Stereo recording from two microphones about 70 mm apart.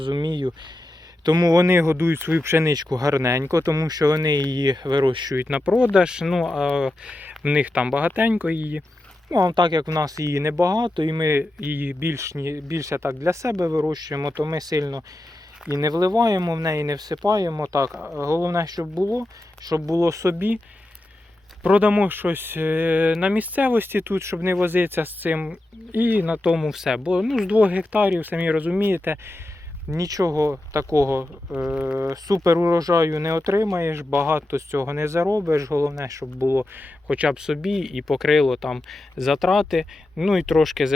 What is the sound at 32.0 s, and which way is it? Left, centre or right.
Speech, right.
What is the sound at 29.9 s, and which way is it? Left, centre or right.
Speech, right.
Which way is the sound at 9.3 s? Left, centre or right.
Right.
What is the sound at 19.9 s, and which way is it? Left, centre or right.
Speech, right.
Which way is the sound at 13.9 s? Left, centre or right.
Right.